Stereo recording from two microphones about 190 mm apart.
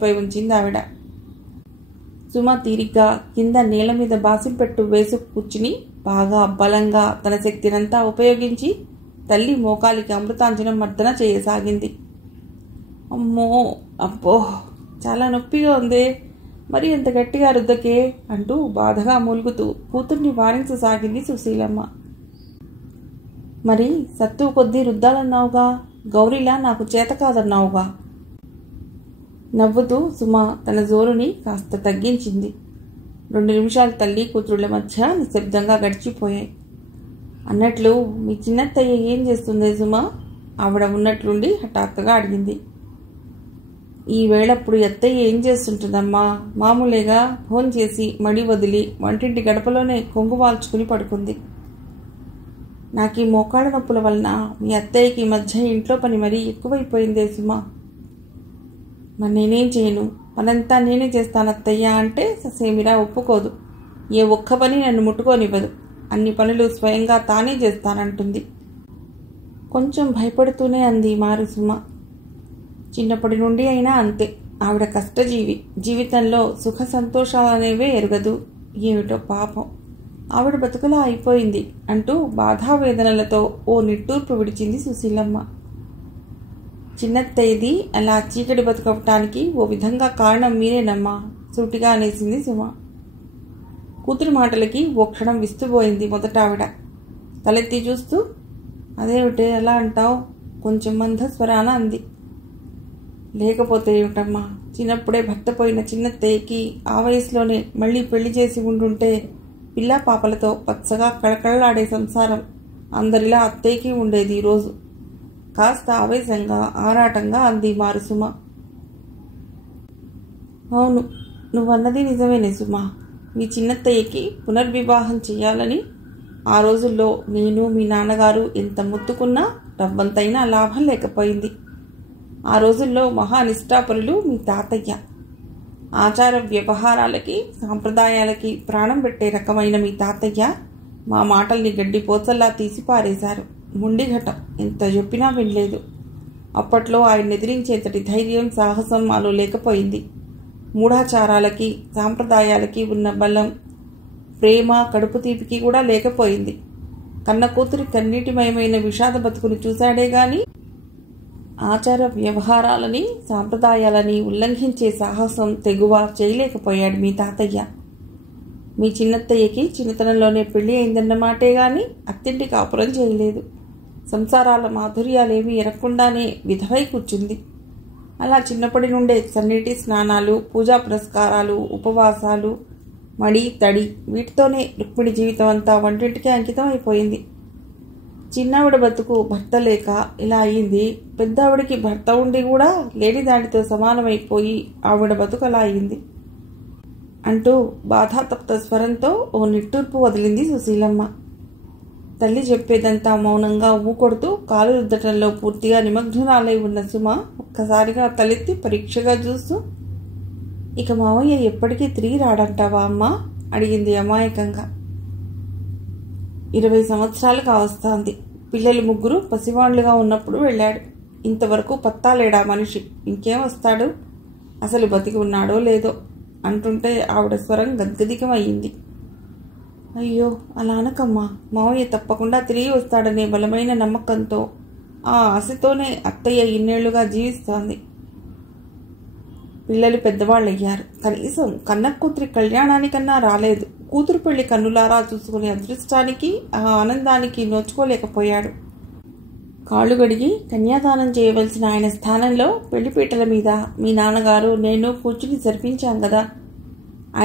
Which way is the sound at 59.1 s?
35° right (ahead or behind).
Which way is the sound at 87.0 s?
35° right (ahead or behind).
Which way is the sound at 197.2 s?
35° right (ahead or behind).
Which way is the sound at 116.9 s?
35° right (ahead or behind).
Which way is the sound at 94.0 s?
35° right (ahead or behind).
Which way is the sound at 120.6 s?
35° right (ahead or behind).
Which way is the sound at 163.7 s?
35° right (ahead or behind).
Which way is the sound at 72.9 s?
35° right (ahead or behind).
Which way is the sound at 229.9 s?
35° right (ahead or behind).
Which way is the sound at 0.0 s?
35° right (ahead or behind).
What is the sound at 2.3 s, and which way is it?
A woman's voice, 35° right (ahead or behind).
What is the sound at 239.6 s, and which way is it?
A woman's voice, 40° right (ahead or behind).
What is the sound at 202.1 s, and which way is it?
Speech, 40° right (ahead or behind).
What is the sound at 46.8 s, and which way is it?
A woman's voice, 35° right (ahead or behind).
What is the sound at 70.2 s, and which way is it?
A woman's voice, 35° right (ahead or behind).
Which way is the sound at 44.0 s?
35° right (ahead or behind).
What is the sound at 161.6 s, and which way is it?
Speech, 35° right (ahead or behind).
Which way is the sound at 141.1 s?
35° right (ahead or behind).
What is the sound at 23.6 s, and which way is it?
A woman's voice, 35° right (ahead or behind).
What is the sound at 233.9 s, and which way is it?
A woman's voice, 35° right (ahead or behind).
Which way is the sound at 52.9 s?
35° right (ahead or behind).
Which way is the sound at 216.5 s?
40° right (ahead or behind).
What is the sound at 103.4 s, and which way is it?
Speech, 35° right (ahead or behind).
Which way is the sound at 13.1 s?
35° right (ahead or behind).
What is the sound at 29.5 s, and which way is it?
A woman's voice, 35° right (ahead or behind).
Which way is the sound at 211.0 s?
35° right (ahead or behind).